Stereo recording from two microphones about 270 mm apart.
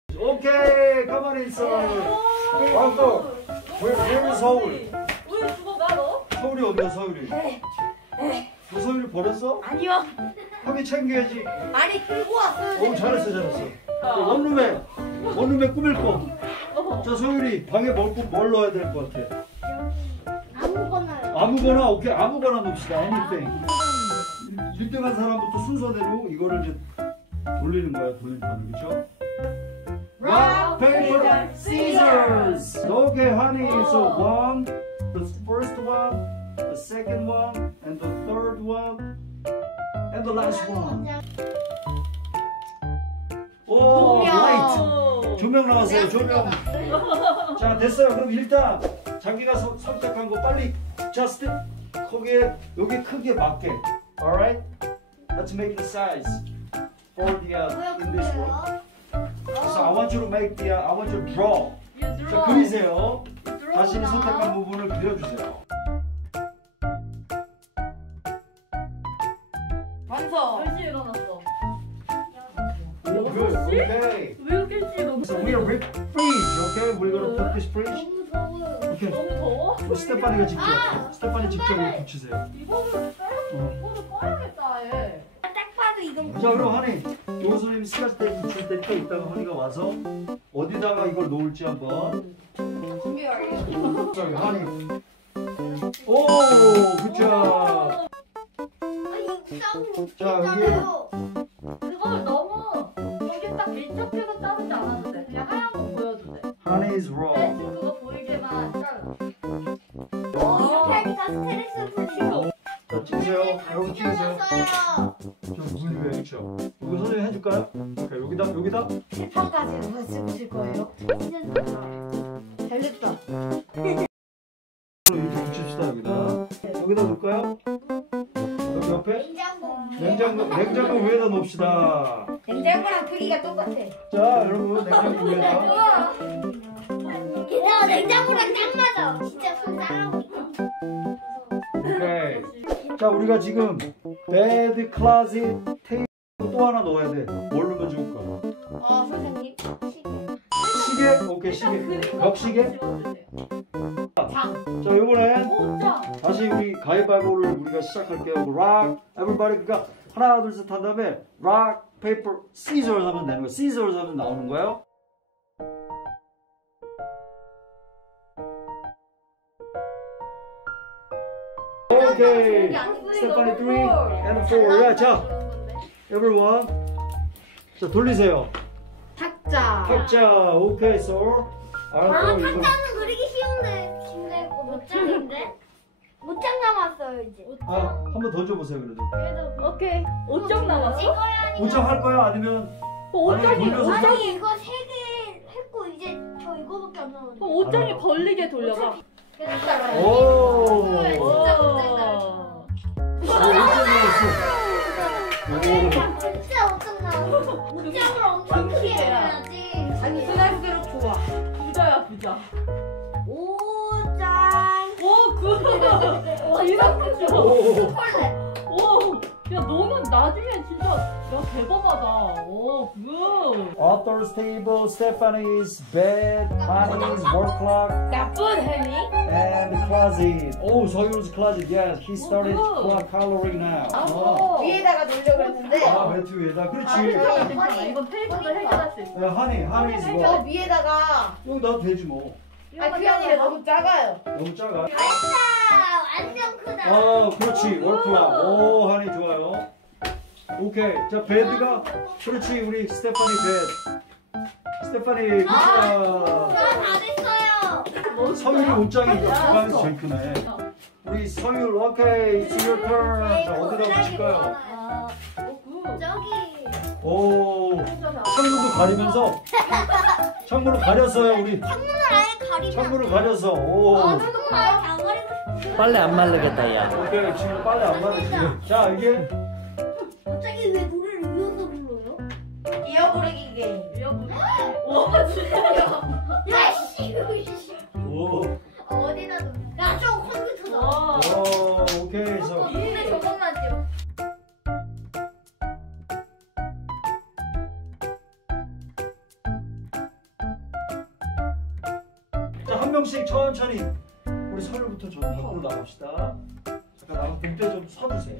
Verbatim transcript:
오케이, come on inside. 왔어. Where, where is 서울? 왜 죽어가 너? 서울이 어디야, 서울이? 너 서울이 버렸어? 아니요. 형이 챙겨야지. 아니, 들고 왔어요. 오, 잘했어, 잘했어. 원룸에, 원룸에 꾸밀 거. 자, 서울이 방에 뭘, 뭘 넣어야 될 것 같아? 아무거나요. 아무거나, 오케이, 아무거나 넣읍시다. anything. 일 등 한 사람부터 순서대로 이거를 이제 돌리는 거야, 돌림판을, 그쵸? Rock, paper, scissors. Okay, honey. So one, the first one, the second one, and the third one, and the last one. Oh, right. 조명 나왔어요. 조명. 자, 됐어요. 그럼 일단 자기가 서, 선택한 거 빨리 just 거기에 여기 크기에 맞게. Alright. Let's make the size for the uh, in this one. So I want you to make the, uh, I want you to draw. draw. 자, 그리세요. 자신이 선택한 부분을 그려주세요. 완성. 몇 시에 일어났어? 오, good. Okay. 왜 이렇게 일찍 일어났어? So we are with fridge, okay? We're gonna put this fridge. 너무 더워요. Okay. 너무 더워? 어, 스테파니가 직접, 아, 스테파니 직접 이거 붙이세요. 이거를 빼, 이거를 꺼야겠다, 얘. 딱 봐도 이건. 자, 그럼 하니. 요 선생님이 스카치 테이프 줄 테니까 이따가 허니가 와서 어디다가 이걸 놓을지 한번 준비 완료. 저기 허니. 오, 굿잡. 자, 여기 그걸 너무 여기 딱 밀착해서 자르지 않아도 돼. 그냥 하얀 거 보여도 돼. Honey's raw. 그거 보이게만 자르. 오, 이렇게 하니까 스트레스 풀리고. 자, 찍으세요. 여러분 찍으세요. 저 눈이 왜 그쵸? 이거 선생님 해줄까요? 오케이, 여기다, 여기다. 세판까지 누가 찍으실 거예요? 잘됐다. 이렇게 붙입시다, 여기다. 여기다 놓을까요? 여기 옆에? 냉장고. 냉장고, 냉장고 위에다 놓읍시다. 냉장고랑 크기가 똑같아. 자, 여러분, 냉장고 위에다. 괜찮아, 냉장고랑 딱 맞아. 진짜 손 따라오고 있어. 오케이. 자, 우리가 지금 bed, closet, 테이블 또 하나 넣어야 돼. 뭘 넣으면 좋을까? 아, 선생님. 시계. 시계? 오케이, 시계. 벽시계? 장. 자, 요번엔 다시 우리 가위바위보를 우리가 시작할게요. rock, everybody. 그러니까 하나, 둘, 셋 한 다음에 rock, paper, scissors 하면 되는 거야. scissors 하면 나오는 거예요. Okay, step on the three and four. 야, 자, everyone. 자, 돌리세요. 탁자. 탁자. 오케이, so. 아, 탁자는 그리기 쉬운데. 근데 못장인데? 못장 남았어요, 이제. 아, 한 번 더 줘보세요, 그래도. 그래도 오케이. 오장 남았어? 오장 할 거야? 아니면? 오장이, 오장이 이거 세 개 했고, 이제 저 이거밖에 안 남았어. 그럼 오장이 걸리게 돌려봐. 오! 진짜 못장이다. 진짜 오장 나왔어. 오장을 엄청 피해야지. 아니, 그날그대로 좋아. 부자야, 부자. 오장. 오, 굿. 와, 이만큼 좋아. 오, 야, 너는 나중에 진짜 야, 대박하다. 오, 굿. Author's table, Stephanie's bed, Honey's work clock. 나쁜 해니? And the closet. Oh, 서유's closet. Yes, he started coloring now. 아, 위에다가 놓으려고 했는데. 아, 매트 위에다. 그렇지. 아, 괜찮아. 이건 페이퍼도 해결할 수 있어. 야, Honey, Honey's 뭐? 위에다가. 여기 놔도 되지 뭐. 아, 그게 아니라 너무 작아요. 너무 작아. 완전 크다. 아, 그렇지. 워크락. 오, 하니 좋아요. 오케이. 자, 베드가 그렇지. 우리 스테파니 베드. 스테파니 굿. 아, 다 됐어요. 서율이 옷장이 주방에서 제일 크네. 우리 서율 오케이. It's your turn. 자, 어디다 붙일까요? 저기. 오. 창문도 가리면서. 창문을 가렸어요, 우리. 창문을 아예 가리면. 창문을 가려서. 오. 아, 저도 아예 다 가리고 싶어. 빨래 안 마르겠다, 야. 오케이, 지금 빨래 안 마르지. 자, 이게. 갑자기 왜 노래를 이어서 불러요? 이어 부르기 게임. 이어 부르기. 와, 진짜야. 야, 씨. 오. 어디다 놓? 야, 저 컴퓨터다. 오, 오케이. 그래서. 근데 저것만 띄워. 한 명씩 천천히 우리 서울부터 좀 밖으로 나갑시다. 잠깐 나가 볼 때 좀 서주세요.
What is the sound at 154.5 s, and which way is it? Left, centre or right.
Speech, centre.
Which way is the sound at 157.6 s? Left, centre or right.
Centre.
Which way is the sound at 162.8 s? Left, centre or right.
Centre.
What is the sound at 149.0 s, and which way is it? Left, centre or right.
Music, left.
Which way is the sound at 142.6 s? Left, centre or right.
Centre.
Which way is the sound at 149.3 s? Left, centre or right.
Centre.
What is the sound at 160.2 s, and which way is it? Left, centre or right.
A man's voice, centre.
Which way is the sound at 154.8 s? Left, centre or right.
Right.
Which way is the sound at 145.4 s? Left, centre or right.
Centre.